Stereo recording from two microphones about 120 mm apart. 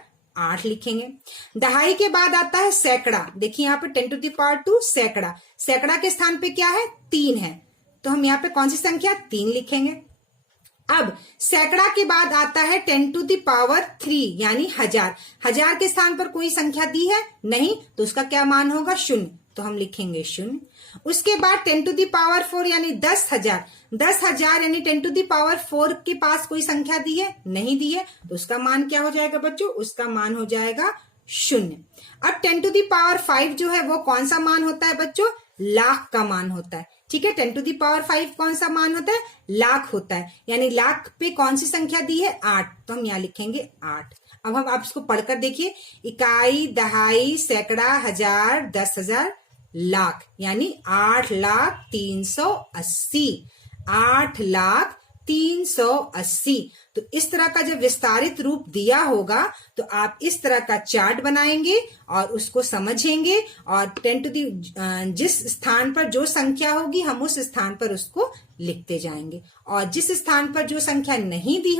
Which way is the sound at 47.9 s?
35° left (ahead or behind).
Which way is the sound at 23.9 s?
35° left (ahead or behind).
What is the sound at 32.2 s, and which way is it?
A woman's voice, 35° left (ahead or behind).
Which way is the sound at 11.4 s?
35° left (ahead or behind).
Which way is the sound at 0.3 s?
35° left (ahead or behind).